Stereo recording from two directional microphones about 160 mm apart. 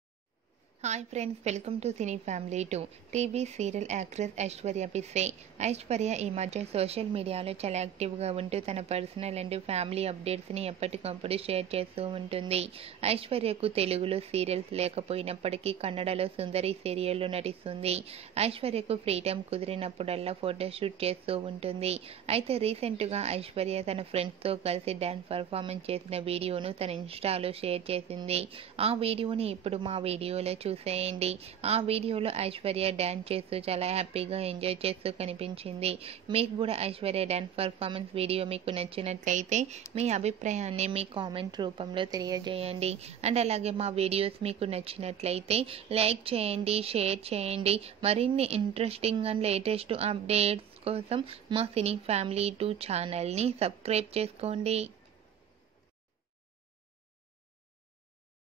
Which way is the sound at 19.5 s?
40° right (ahead or behind).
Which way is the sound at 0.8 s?
45° right (ahead or behind).